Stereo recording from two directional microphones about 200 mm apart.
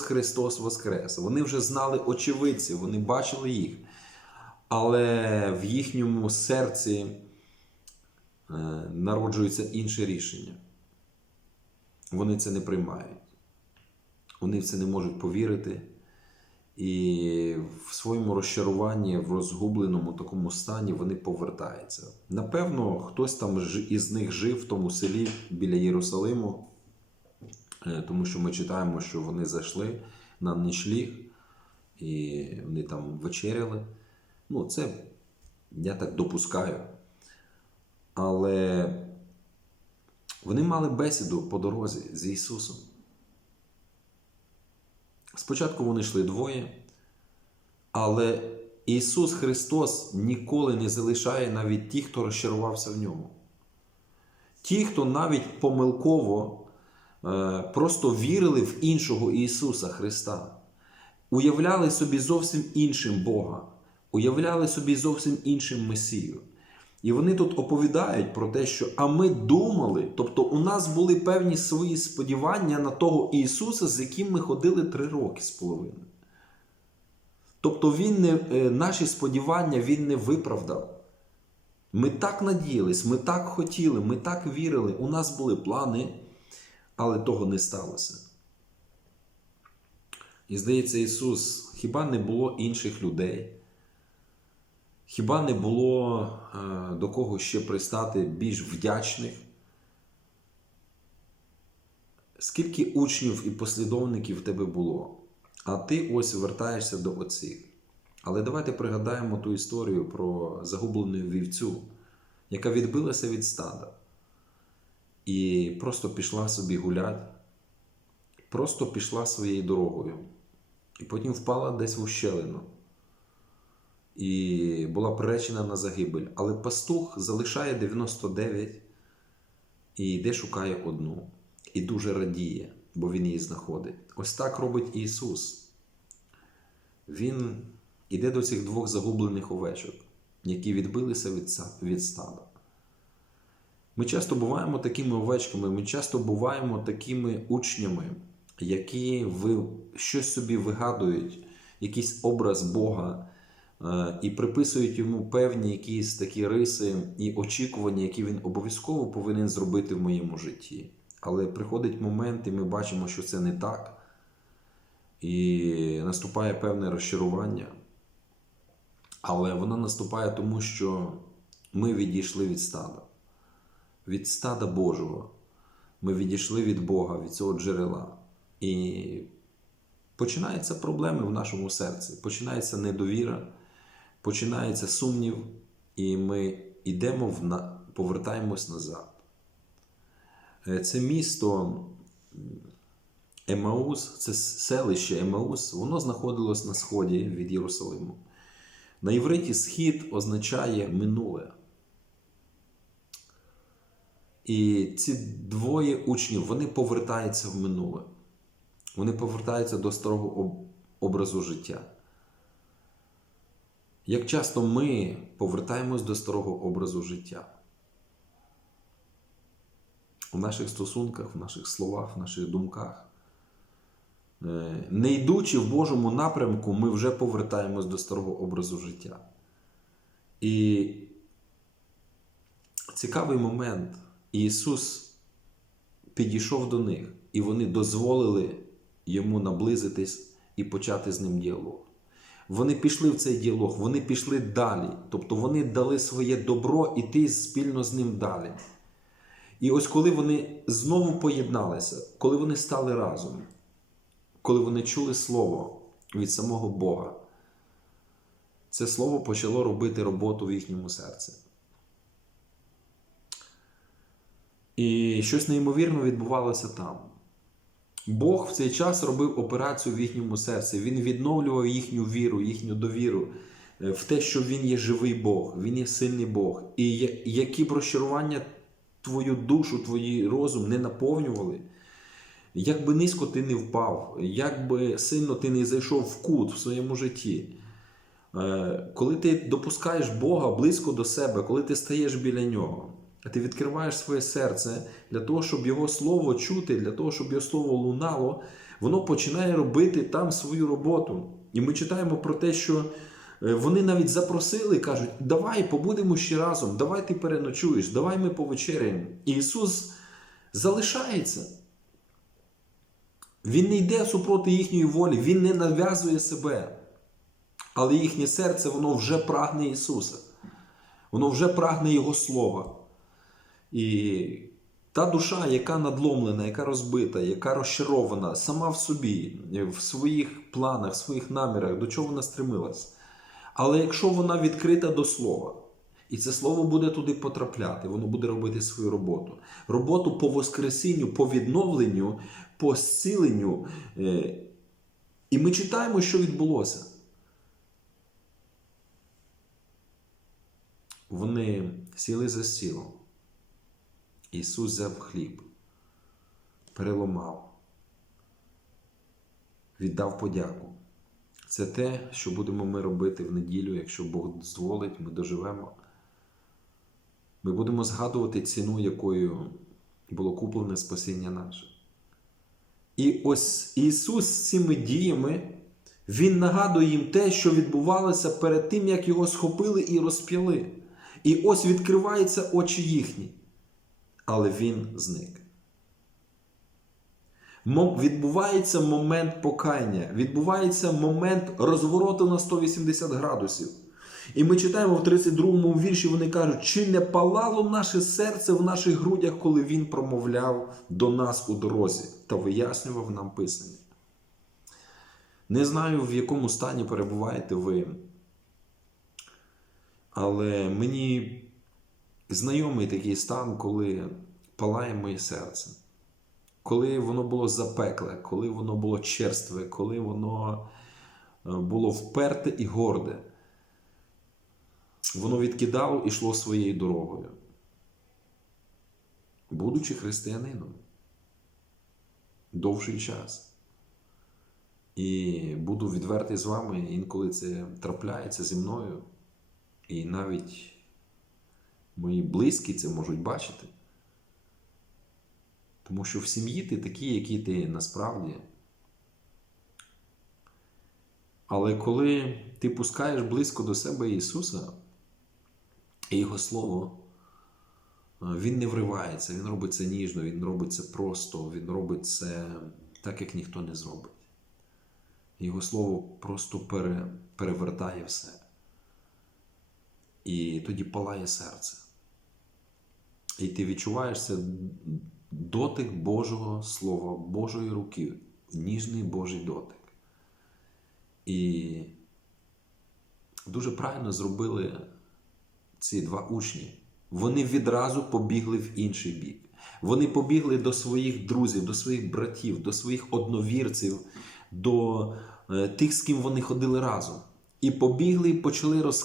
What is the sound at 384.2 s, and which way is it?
A man's voice, centre (ahead or behind).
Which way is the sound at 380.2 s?
Centre (ahead or behind).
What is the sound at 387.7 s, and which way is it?
A man's voice, centre (ahead or behind).